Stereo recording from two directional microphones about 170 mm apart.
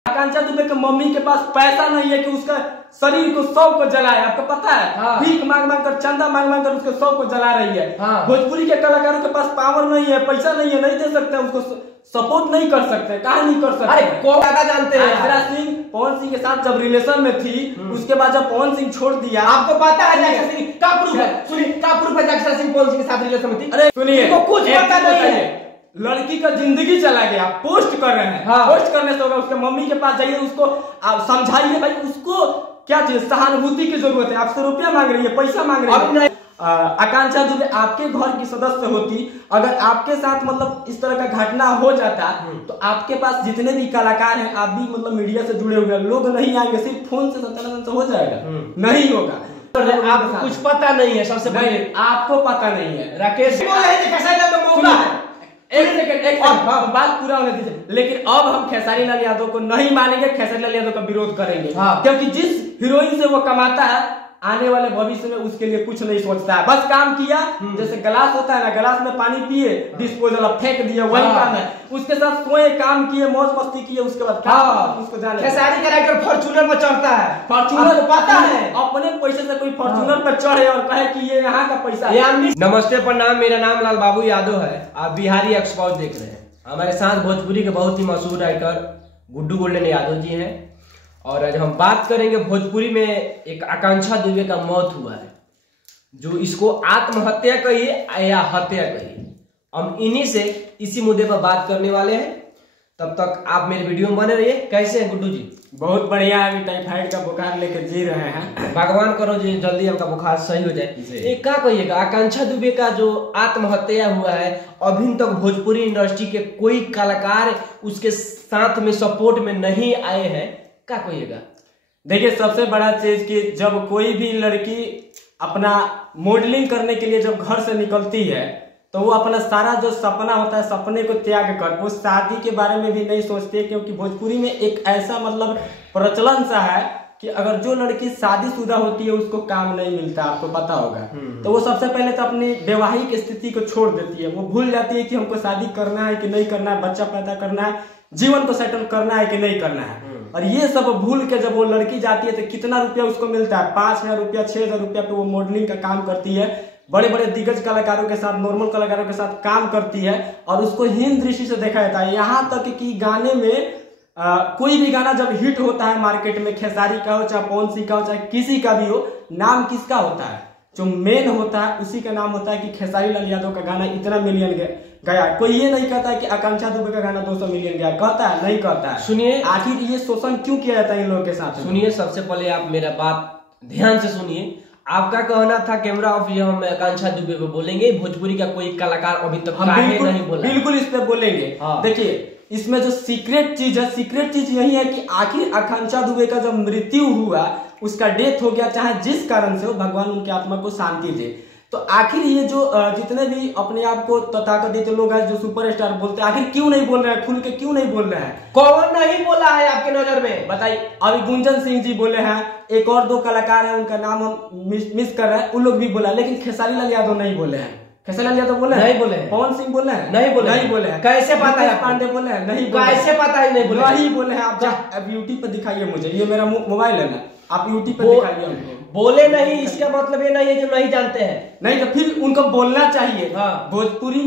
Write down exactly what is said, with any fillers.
आकांक्षा दुबे के मम्मी के पास पैसा नहीं है कि उसका शरीर को शव को जलाए, आपको पता है? हाँ। भीख मांग मांग कर, चंदा मांग मांग कर उसके शव को जला रही है। हाँ। भोजपुरी के कलाकारों के पास पावर नहीं है, पैसा नहीं है, नहीं दे सकते, उसको सपोर्ट नहीं कर सकते। कहा नहीं कर सकते? अरे कौन जानते हैं? आयशरा सिंह पवन सिंह के साथ जब रिलेशन में थी, उसके बाद जब पवन सिंह छोड़ दिया, आपको पता है आयशरा सिंह का प्रूफ है? सुनिए, का प्रूफ है आयशरा सिंह पवन सिंह के साथ रिलेशन में थी? अरे सुनिए, कुछ पता नहीं है। लड़की का जिंदगी चला गया, पोस्ट कर रहे हैं। हाँ। पोस्ट करने से होगा, उसके मम्मी के पास जाइए, उसको आप समझाइए भाई उसको क्या चाहिए, सहानुभूति की जरूरत है। आपसे रुपया मांग रही है, पैसा मांग रही है। आकांक्षा दुबे आपके घर की सदस्य होती, अगर आपके साथ मतलब इस तरह का घटना हो जाता तो आपके पास जितने भी कलाकार हैं, आप भी मतलब मीडिया से जुड़े हुए लोग नहीं आएंगे, सिर्फ फोन से सत्यानाश से हो जाएगा? नहीं होगा। आपको कुछ पता नहीं है, सबसे पहले आपको पता नहीं है। राकेश एक सेकंड, एक बात पूरा होने दीजिए। लेकिन अब हम खेसारी लाल यादव को नहीं मानेंगे, खेसारी लाल यादव का विरोध करेंगे। हाँ। क्योंकि जिस हीरोइन से वो कमाता है, आने वाले भविष्य में उसके लिए कुछ नहीं सोचता है। बस काम किया, जैसे गिलास होता है ना, गिलास में पानी पिए, डिस्पोजल फेंक दिया, वही हाँ। काम है। उसके साथ सोए, काम किए, मौज मस्ती किए, उसके बाद हाँ। उसको जाने। खेसारी कैरेक्टर फॉर्च्यूनर पर चढ़ता है, फॉर्च्यूनर पता है, अपने पैसे से कोई फॉर्च्यूनर पर चढ़े और कहे कि ये यहाँ का पैसा है। नमस्ते, प्रणाम, मेरा नाम लाल बाबू यादव है। आप बिहारी एक्सपोज देख रहे हैं। हमारे साथ भोजपुरी के बहुत ही मशहूर राइटर गुड्डू गोल्डन यादव जी हैं, और आज हम बात करेंगे भोजपुरी में एक आकांक्षा दुबे का मौत हुआ है, जो इसको आत्महत्या कहिए या हत्या कहिए। हम इन्हीं से इसी मुद्दे पर बात करने वाले हैं। तब तक आप मेरे वीडियो में बने रहिए। कैसे हैं गुड्डू जी? बहुत बढ़िया। अभी टाइफाइड का बुखार लेकर जी रहे हैं। भगवान करो जी जल्दी आपका बुखार सही हो जाए। एक क्या कहिएगा, आकांक्षा दुबे का जो आत्महत्या हुआ है, अभी तक भोजपुरी इंडस्ट्री के कोई कलाकार उसके साथ में सपोर्ट में नहीं आए हैं, क्या कहिएगा? देखिए, सबसे बड़ा चीज कि जब कोई भी लड़की अपना मॉडलिंग करने के लिए जब घर से निकलती है, तो वो अपना सारा जो सपना होता है, सपने को त्याग कर वो शादी के बारे में भी नहीं सोचते। क्योंकि भोजपुरी में एक ऐसा मतलब प्रचलन सा है कि अगर जो लड़की शादीशुदा होती है उसको काम नहीं मिलता, आपको पता होगा। तो वो सबसे पहले तो अपनी वैवाहिक स्थिति को छोड़ देती है। वो भूल जाती है कि हमको शादी करना है कि नहीं करना है, बच्चा पैदा करना है, जीवन को सेटल करना है कि नहीं करना है। और ये सब भूल के जब वो लड़की जाती है तो कितना रुपया उसको मिलता है? पांच हजार रुपया, छह हजार रुपया पे वो मॉडलिंग का काम करती है, बड़े बड़े दिग्गज कलाकारों के साथ, नॉर्मल कलाकारों के साथ काम करती है, और उसको हीन दृष्टि से देखा जाता है। यहाँ तक कि गाने में आ, कोई भी गाना जब हिट होता है मार्केट में, खेसारी का हो चाहे पवन सिंह का हो चाहे किसी का भी हो, नाम किसका होता है? जो मेन होता है उसी का नाम होता है कि खेसारी लाल यादव का गाना इतना मिलियन गया। कोई ये नहीं कहता है कि आकांक्षा दुबे का गाना दो सौ मिलियन गया, कहता है? नहीं कहता है। सुनिए, आखिर ये शोषण क्यों किया जाता है इन लोगों के साथ? सुनिए, सबसे पहले आप मेरा बात ध्यान से सुनिए। आपका कहना था कैमरा ऑफ, ये हम आकांक्षा दुबे पे बोलेंगे, भोजपुरी का कोई कलाकार अभी तक नहीं बोला। बिल्कुल इस पे बोलेंगे। हाँ। देखिए, इसमें जो सीक्रेट चीज है, सीक्रेट चीज यही है कि आखिर आकांक्षा दुबे का जब मृत्यु हुआ, उसका डेथ हो गया, चाहे जिस कारण से हो, भगवान उनकी आत्मा को शांति दे। तो आखिर ये जो जितने भी अपने आप को ताकत देते लोग हैं, जो सुपरस्टार बोलते हैं, आखिर क्यों नहीं बोल रहे हैं? खुल के क्यों नहीं बोल रहे हैं? कौन नहीं बोला है आपके नजर में? बताइए। अभी गुंजन सिंह जी बोले हैं, एक और दो कलाकार हैं, उनका नाम हम मिस, मिस कर रहे हैं, उन लोग भी बोला, लेकिन खेसारी लाल यादव नहीं बोले हैं। खेसारी लाल यादव बोले नहीं बोले, पवन सिंह बोले हैं नहीं बोले, नहीं बोले हैं। कैसे पता है? पांडे बोले हैं नहीं बोले, कैसे पता है नहीं बोले? नहीं बोले हैं। आप यूट्यूब पे दिखाइए मुझे, ये मेरा मोबाइल है ना, आप यूट्यूब पे दिखाइए हमको। बोले नहीं, इसका मतलब ये नहीं है जो नहीं जानते हैं। नहीं तो फिर उनको बोलना चाहिए। हाँ। भोजपुरी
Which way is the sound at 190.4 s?
20° right (ahead or behind).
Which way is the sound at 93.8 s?
10° left (ahead or behind).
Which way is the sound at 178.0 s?
20° right (ahead or behind).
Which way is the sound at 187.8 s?
5° left (ahead or behind).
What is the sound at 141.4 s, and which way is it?
Speech, 15° right (ahead or behind).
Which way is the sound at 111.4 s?
5° left (ahead or behind).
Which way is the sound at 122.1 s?
15° right (ahead or behind).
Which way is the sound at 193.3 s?
15° right (ahead or behind).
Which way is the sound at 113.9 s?
5° left (ahead or behind).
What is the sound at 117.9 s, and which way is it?
Speech, 10° left (ahead or behind).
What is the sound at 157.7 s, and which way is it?
Speech, 15° right (ahead or behind).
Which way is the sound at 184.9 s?
10° left (ahead or behind).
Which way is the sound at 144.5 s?
15° right (ahead or behind).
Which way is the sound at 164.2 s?
15° right (ahead or behind).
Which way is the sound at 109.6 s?
15° left (ahead or behind).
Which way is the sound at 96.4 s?
10° left (ahead or behind).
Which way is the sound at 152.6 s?
15° right (ahead or behind).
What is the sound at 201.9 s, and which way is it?
Speech, 15° right (ahead or behind).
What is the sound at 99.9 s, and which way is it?
Speech, 10° left (ahead or behind).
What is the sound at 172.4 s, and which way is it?
Speech, 15° right (ahead or behind).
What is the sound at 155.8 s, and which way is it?
Speech, 15° right (ahead or behind).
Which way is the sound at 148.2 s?
15° right (ahead or behind).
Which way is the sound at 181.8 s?
5° left (ahead or behind).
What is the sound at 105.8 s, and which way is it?
A man's voice, 15° right (ahead or behind).